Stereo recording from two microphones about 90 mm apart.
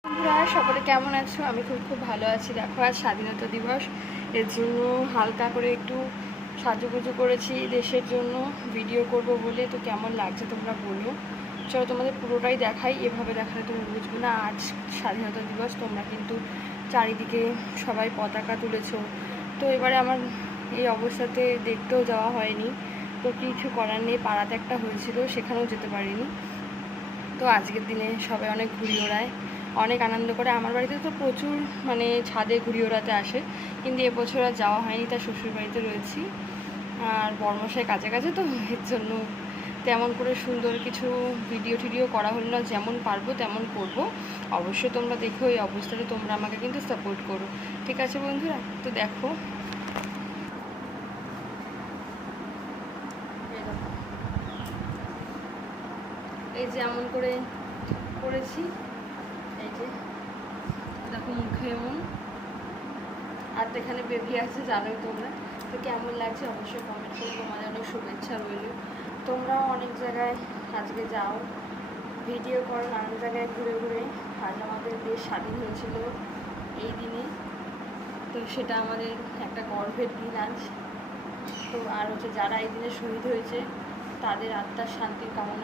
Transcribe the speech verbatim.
বন্ধুরা সকলে কেমন আছো? আমি খুব খুব ভালো আছি। দেখো আজ স্বাধীনতা দিবস, এর জন্য হালকা করে একটু সাজুগুজু করেছি দেশের জন্য ভিডিও করব বলে। তো কেমন লাগছে তোমরা বলো। চলো তোমাদের পুরোটাই দেখাই, এভাবে দেখালে তুমি বুঝবে না। আজ স্বাধীনতা দিবস, তোমরা কিন্তু চারিদিকে সবাই পতাকা তুলেছো। তো এবারে আমার এই অবস্থাতে দেখতেও যাওয়া হয়নি, তো কিছু করার নেই। পাড়াতে একটা হয়েছিল, সেখানেও যেতে পারিনি। তো আজকের দিনে সবাই অনেক ঘুরি ওড়ায়, অনেক আনন্দ করে। আমার বাড়িতে তো প্রচুর মানে ছাদে ঘুরি ওড়াতে আসে, কিন্তু এবছর আর যাওয়া হয়নি, তার শ্বশুর বাড়িতে রয়েছি। আর বর্মশাই কাছে কাছে, তো এর জন্য তেমন করে সুন্দর কিছু ভিডিও টিডিও করা হলো না। যেমন পারবো তেমন করব। অবশ্যই তোমরা দেখো, এই অবস্থাতে তোমরা আমাকে কিন্তু সাপোর্ট করো, ঠিক আছে বন্ধুরা? তো দেখো এই যে এমন করে করেছি, এই যে দেখো মুখে এমন, আর এখানে বেবি আছে, জানোই তোমরা। তো কেমন লাগছে অবশ্যই কমেন্ট করে। তোমাদের অনেক শুভেচ্ছা রইল। তোমরাও অনেক জায়গায় আজকে যাও, ভিডিও করো, নানান জায়গায় ঘুরে ঘুরে। আজ আমাদের দেশ স্বাধীন হয়েছিল এই দিনে, তো সেটা আমাদের একটা গর্বের দিন আজ। তো আর হচ্ছে যারা এই দিনে শহীদ হয়েছে তাদের আত্মার শান্তির কামনা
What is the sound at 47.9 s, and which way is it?
Speech, 15° right (ahead or behind).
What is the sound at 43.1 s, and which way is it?
Speech, 10° right (ahead or behind).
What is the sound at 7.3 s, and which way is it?
A woman's voice, 15° right (ahead or behind).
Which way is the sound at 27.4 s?
20° right (ahead or behind).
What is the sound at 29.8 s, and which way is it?
Speech, 20° right (ahead or behind).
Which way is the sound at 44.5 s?
15° right (ahead or behind).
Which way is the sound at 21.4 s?
25° right (ahead or behind).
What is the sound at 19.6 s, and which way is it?
Speech, 20° right (ahead or behind).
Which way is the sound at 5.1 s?
15° right (ahead or behind).